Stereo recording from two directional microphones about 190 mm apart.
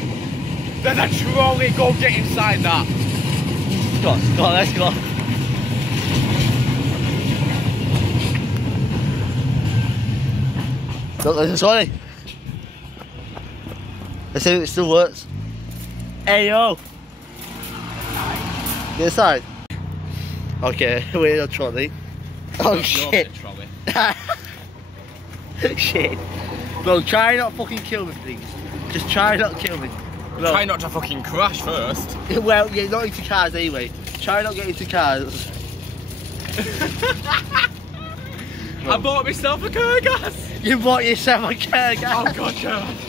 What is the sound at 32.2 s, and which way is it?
Speech, centre (ahead or behind).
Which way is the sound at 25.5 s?
5° right (ahead or behind).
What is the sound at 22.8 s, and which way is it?
Speech, 5° right (ahead or behind).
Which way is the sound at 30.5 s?
30° right (ahead or behind).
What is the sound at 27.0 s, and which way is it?
Speech, centre (ahead or behind).